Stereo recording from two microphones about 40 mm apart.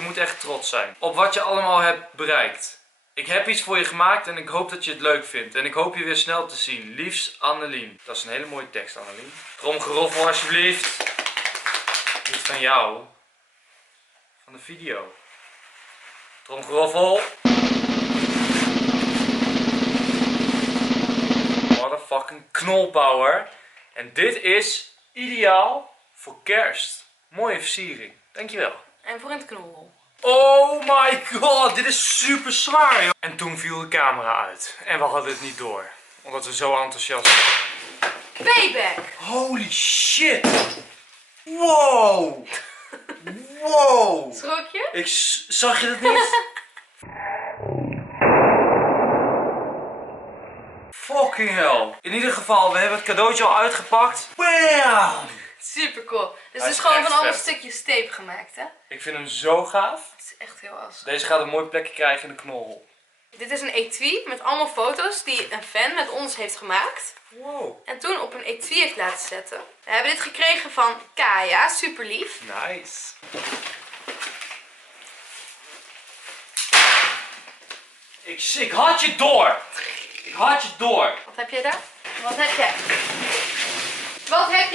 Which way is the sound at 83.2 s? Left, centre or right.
Centre.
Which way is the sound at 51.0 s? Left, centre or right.
Centre.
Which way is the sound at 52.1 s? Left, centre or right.
Centre.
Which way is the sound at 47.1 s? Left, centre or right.
Left.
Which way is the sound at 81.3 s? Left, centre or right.
Centre.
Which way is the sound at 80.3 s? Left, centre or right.
Left.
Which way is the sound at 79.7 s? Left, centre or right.
Centre.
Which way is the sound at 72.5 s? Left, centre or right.
Centre.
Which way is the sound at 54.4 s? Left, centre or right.
Centre.